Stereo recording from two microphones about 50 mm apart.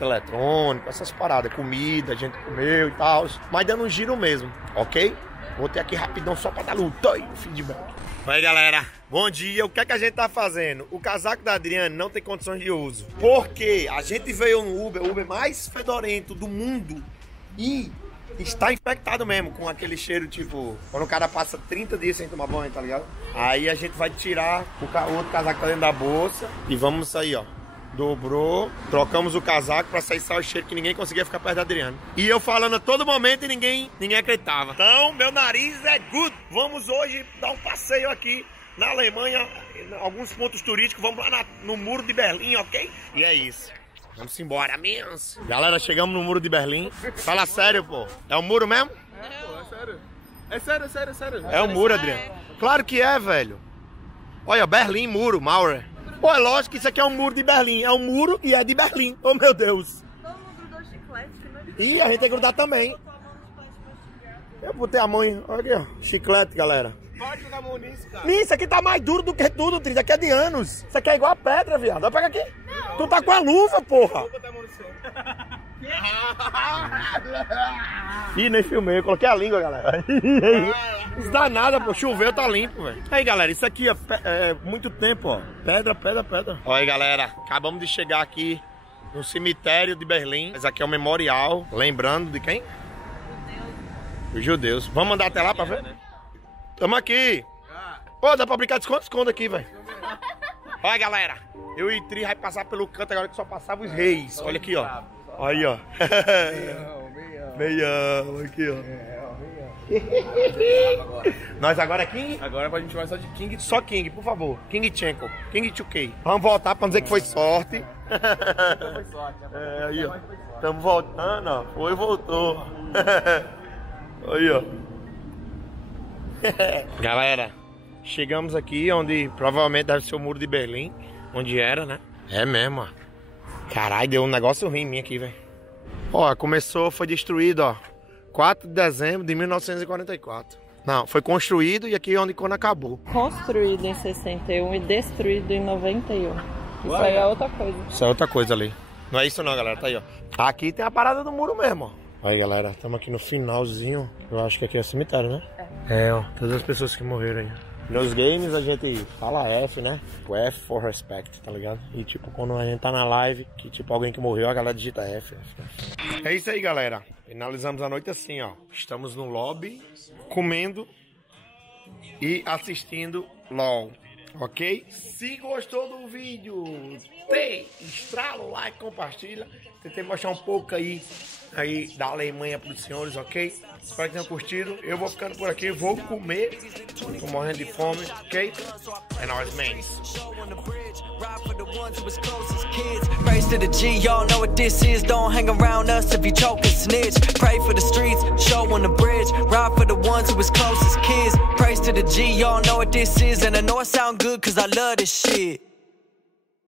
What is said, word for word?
eletrônico, essas paradas, comida, a gente comeu e tal, mas dando um giro mesmo, ok? Vou ter aqui rapidão só pra dar luta e o feedback. Aí galera, bom dia. O que é que a gente tá fazendo? O casaco da Adriane não tem condições de uso, porque a gente veio no Uber, o Uber mais fedorento do mundo, e está infectado mesmo, com aquele cheiro tipo, quando o cara passa trinta dias sem tomar banho, tá ligado? Aí a gente vai tirar o outro casaco que tá dentro da bolsa e vamos sair, ó. Dobrou, trocamos o casaco pra sair só o cheiro, que ninguém conseguia ficar perto da Adriane. E eu falando a todo momento e ninguém, ninguém acreditava. Então, meu nariz é good. Vamos hoje dar um passeio aqui na Alemanha, em alguns pontos turísticos. Vamos lá na, no Muro de Berlim, ok? E é isso. Vamos embora, menos. Galera, chegamos no Muro de Berlim. Fala sério, pô. É o muro mesmo? É, pô, é sério. É sério, é sério, é sério. É o muro, Adriano. Claro que é, velho. Olha, Berlim, muro, Mauer. Pô, é lógico que isso aqui é um muro de Berlim. É um muro e é de Berlim. Oh, meu Deus. Todo mundo grudou chiclete, né? E a gente tem que grudar também. Eu botei a mão em... Olha aqui, ó. Chiclete, galera. Pode jogar a mão nisso, cara. Isso aqui tá mais duro do que tudo, Tris. Isso aqui é de anos. Isso aqui é igual a pedra, viado. Vai pegar aqui. Não. Tu tá com a luva, porra. Ih, nem filmei. Eu coloquei a língua, galera. Isso dá nada, pô. Choveu, tá limpo, velho. Aí, galera, isso aqui é, é muito tempo, ó. Pedra, pedra, pedra. Olha aí, galera. Acabamos de chegar aqui no cemitério de Berlim. Esse aqui é o memorial. Lembrando de quem? Os judeus. Vamos andar até lá pra ver? Tamo aqui. Pô, dá pra aplicar desconto? Desconto aqui, velho. Olha, galera. Eu e Tri vai passar pelo canto agora que só passava os reis. Olha aqui, ó. Aí, ó. Meião, aqui, ó. Nós agora é King? Agora a gente vai só de King. Só King, por favor. King Chenko. King Chukei. Vamos voltar pra não dizer que foi sorte. Foi sorte. É, aí, ó. Estamos voltando, ó. Foi e voltou. Aí, ó. Galera, chegamos aqui onde provavelmente deve ser o Muro de Berlim. Onde era, né? É mesmo, ó. Caralho, deu um negócio ruim em mim aqui, velho. Ó, começou, foi destruído, ó. quatro de dezembro de mil novecentos e quarenta e quatro. Não, foi construído e aqui é onde quando acabou. Construído em sessenta e um e destruído em noventa e um. Isso Ué, aí é outra coisa. Isso é outra coisa ali. Não é isso não, galera. Tá aí, ó. Aqui tem a parada do muro mesmo, ó. Aí, galera, estamos aqui no finalzinho. Eu acho que aqui é o cemitério, né? É. É, ó. Todas as pessoas que morreram aí. Nos games a gente fala F, né? O F for respect, tá ligado? E tipo, quando a gente tá na live, que tipo, alguém que morreu, a galera digita F, F. É isso aí, galera. Finalizamos a noite assim, ó. Estamos no lobby, comendo e assistindo LOL. Ok? Se gostou do vídeo, tem, estrala o like, compartilha. Tentei mostrar um pouco aí, aí da Alemanha para os senhores, ok? Espero que tenham curtido. Eu vou ficando por aqui, vou comer. Tô morrendo de fome, ok? É nóis, mens. Race to the G, y'all know what this is. Don't hang around us if you choke and snitch. Pray for the streets, show on the bridge. Ride for the ones who was closest kids. Praise to the G, y'all know what this is. And I know it sound good cause I love this shit.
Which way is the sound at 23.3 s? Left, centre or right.
Left.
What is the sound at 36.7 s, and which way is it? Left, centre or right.
A man's voice, left.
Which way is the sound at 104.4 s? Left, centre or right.
Centre.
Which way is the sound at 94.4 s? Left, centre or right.
Left.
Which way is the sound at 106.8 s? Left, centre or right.
Left.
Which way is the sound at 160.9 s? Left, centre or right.
Left.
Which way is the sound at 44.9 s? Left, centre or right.
Left.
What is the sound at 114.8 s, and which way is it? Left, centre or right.
Speech, centre.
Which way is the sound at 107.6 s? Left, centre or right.
Centre.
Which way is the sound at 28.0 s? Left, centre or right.
Centre.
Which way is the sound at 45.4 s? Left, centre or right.
Left.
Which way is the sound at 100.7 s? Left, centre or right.
Centre.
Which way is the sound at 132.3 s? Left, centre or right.
Centre.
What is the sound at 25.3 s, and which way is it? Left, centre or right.
Speech, left.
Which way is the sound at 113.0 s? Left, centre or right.
Left.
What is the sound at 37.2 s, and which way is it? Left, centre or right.
A man's voice, left.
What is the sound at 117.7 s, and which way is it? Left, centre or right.
Speech, left.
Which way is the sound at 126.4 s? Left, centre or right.
Left.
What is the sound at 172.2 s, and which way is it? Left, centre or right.
Speech, left.